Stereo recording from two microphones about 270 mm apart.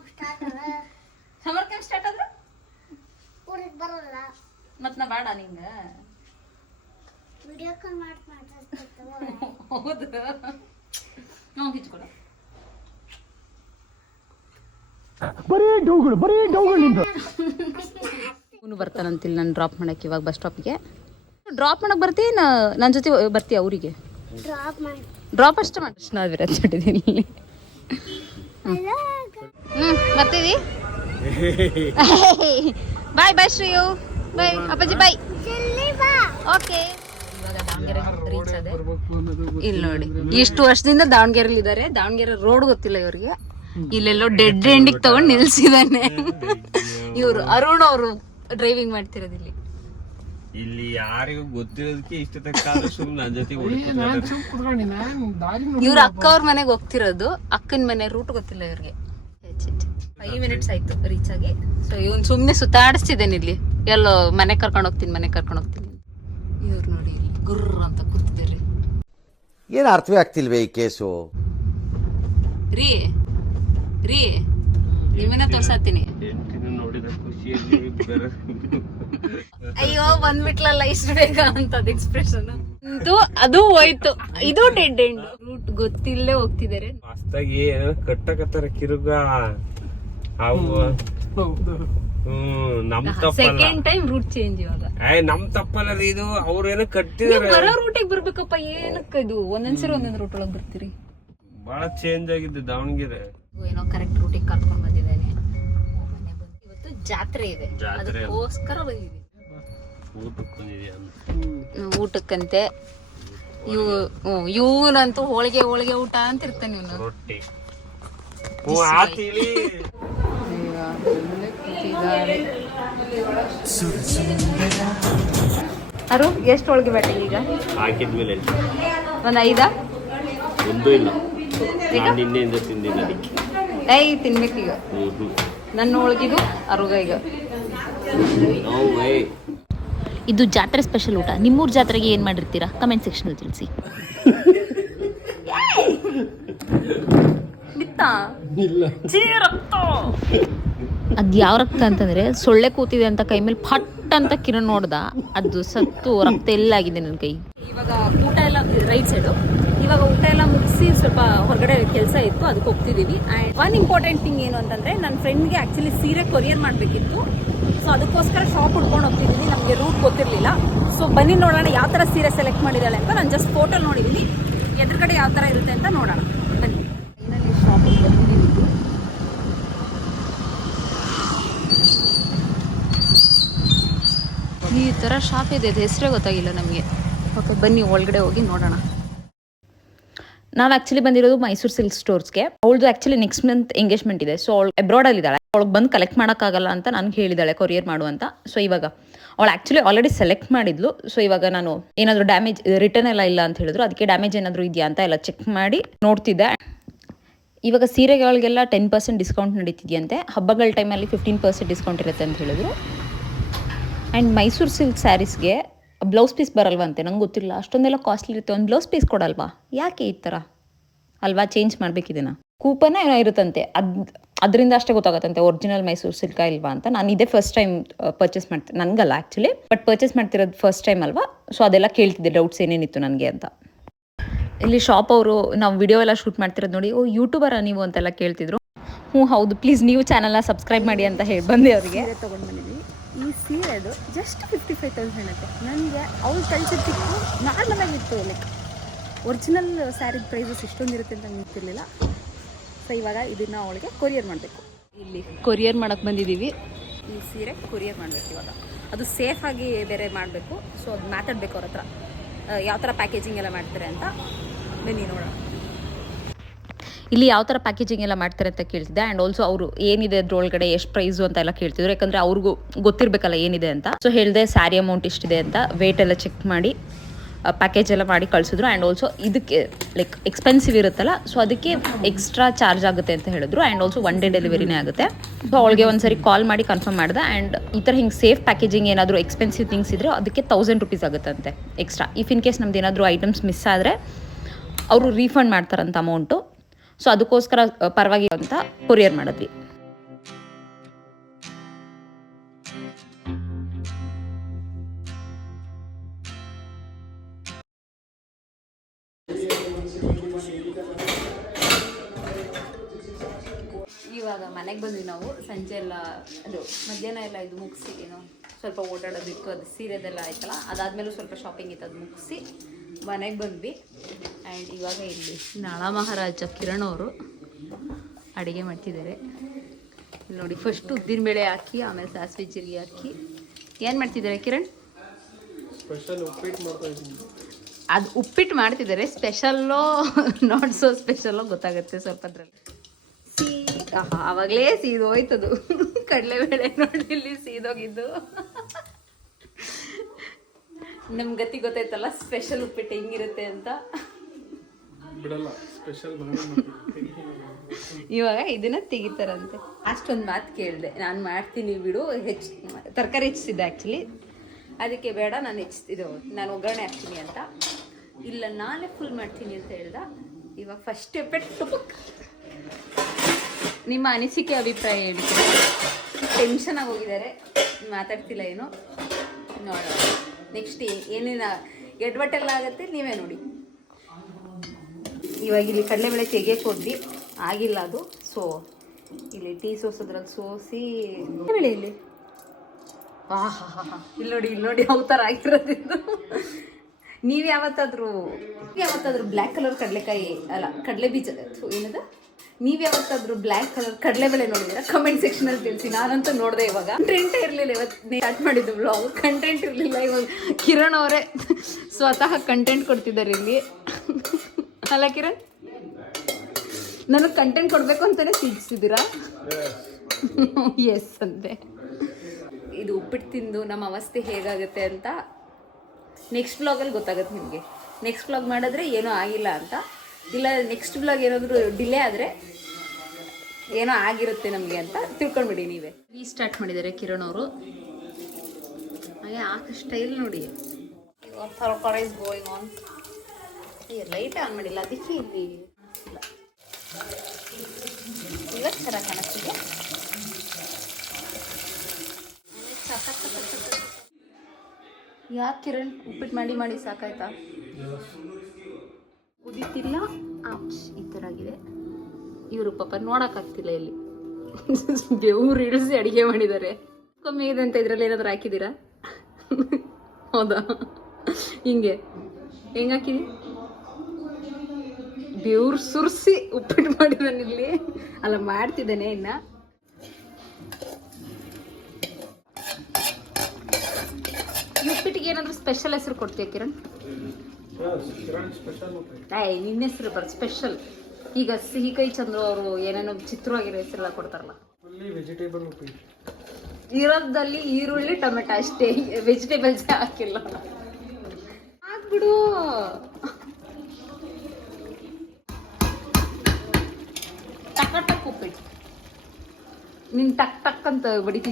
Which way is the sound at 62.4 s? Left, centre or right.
Centre.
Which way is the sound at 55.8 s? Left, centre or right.
Centre.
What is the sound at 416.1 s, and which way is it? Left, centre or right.
Dishes, centre.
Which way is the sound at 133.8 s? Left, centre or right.
Centre.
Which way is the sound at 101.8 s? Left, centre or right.
Centre.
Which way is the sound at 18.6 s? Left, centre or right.
Centre.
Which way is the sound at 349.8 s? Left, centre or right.
Centre.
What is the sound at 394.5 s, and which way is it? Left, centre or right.
A man's voice, centre.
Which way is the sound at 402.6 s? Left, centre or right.
Centre.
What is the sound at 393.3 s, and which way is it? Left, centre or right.
A man's voice, centre.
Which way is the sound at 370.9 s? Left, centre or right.
Centre.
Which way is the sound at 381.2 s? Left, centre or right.
Centre.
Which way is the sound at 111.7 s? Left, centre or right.
Centre.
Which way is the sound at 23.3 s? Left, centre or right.
Centre.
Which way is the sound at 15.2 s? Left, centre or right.
Centre.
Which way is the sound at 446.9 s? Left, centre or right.
Centre.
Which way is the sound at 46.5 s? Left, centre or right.
Centre.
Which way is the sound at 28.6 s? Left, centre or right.
Centre.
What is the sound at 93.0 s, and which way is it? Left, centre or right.
Speech, centre.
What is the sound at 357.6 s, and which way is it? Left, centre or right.
A woman's voice, centre.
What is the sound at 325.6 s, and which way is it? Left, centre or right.
Speech, centre.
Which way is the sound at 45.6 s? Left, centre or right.
Centre.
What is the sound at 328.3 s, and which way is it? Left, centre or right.
Speech, centre.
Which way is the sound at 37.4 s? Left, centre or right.
Centre.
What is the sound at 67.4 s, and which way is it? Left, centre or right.
Speech, right.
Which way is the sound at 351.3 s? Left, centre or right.
Centre.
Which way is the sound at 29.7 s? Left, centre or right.
Centre.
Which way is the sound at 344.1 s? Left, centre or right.
Centre.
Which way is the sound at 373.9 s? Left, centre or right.
Centre.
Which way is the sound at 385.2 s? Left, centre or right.
Centre.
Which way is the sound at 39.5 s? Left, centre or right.
Centre.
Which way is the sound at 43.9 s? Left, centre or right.
Centre.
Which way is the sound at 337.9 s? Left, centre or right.
Centre.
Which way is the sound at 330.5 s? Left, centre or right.
Centre.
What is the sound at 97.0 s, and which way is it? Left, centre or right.
A woman's voice, centre.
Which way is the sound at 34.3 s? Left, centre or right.
Centre.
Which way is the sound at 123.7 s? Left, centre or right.
Centre.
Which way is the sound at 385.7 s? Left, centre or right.
Centre.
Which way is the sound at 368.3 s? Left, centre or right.
Centre.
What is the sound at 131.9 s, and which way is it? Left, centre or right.
Speech, centre.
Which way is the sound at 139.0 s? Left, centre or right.
Centre.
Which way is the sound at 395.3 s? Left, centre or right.
Centre.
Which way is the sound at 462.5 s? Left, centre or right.
Right.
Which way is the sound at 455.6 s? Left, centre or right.
Centre.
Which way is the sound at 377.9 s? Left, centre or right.
Centre.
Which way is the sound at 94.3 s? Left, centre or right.
Centre.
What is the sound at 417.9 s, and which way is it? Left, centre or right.
Speech, centre.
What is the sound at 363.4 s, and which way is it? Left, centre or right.
A woman's voice, centre.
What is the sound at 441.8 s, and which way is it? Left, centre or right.
Speech, centre.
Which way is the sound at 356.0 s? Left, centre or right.
Centre.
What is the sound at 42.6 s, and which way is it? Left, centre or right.
Speech, centre.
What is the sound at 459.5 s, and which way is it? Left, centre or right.
Speech, centre.